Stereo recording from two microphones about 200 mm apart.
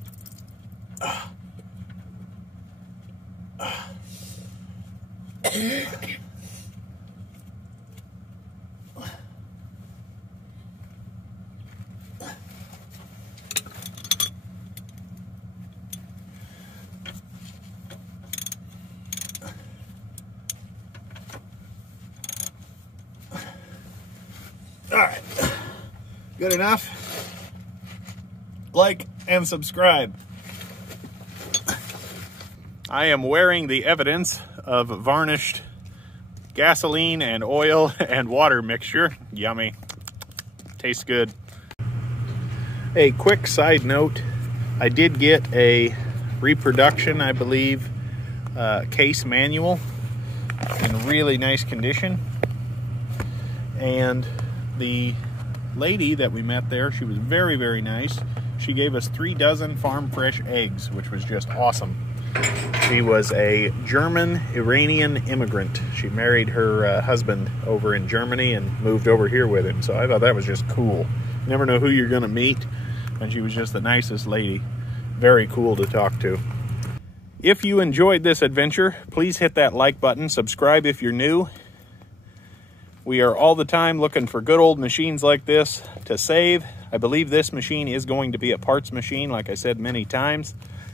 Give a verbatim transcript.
All right, good enough. Like and subscribe. I am wearing the evidence of varnished gasoline and oil and water mixture. Yummy. Tastes good. A quick side note, I did get a reproduction, I believe, uh, case manual in really nice condition. And the lady that we met there, she was very, very nice. She gave us three dozen farm fresh eggs, which was just awesome. She was a German Iranian immigrant. She married her uh, husband over in Germany and moved over here with him. So I thought that was just cool. You never know who you're going to meet. And she was just the nicest lady. Very cool to talk to. If you enjoyed this adventure, please hit that like button. Subscribe if you're new. We are all the time looking for good old machines like this to save. I believe this machine is going to be a parts machine, like I said many times.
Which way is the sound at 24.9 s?
40° left (ahead or behind).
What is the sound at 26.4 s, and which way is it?
Speech, 40° left (ahead or behind).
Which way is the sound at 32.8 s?
5° right (ahead or behind).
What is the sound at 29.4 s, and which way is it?
Speech, 40° left (ahead or behind).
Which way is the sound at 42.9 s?
20° left (ahead or behind).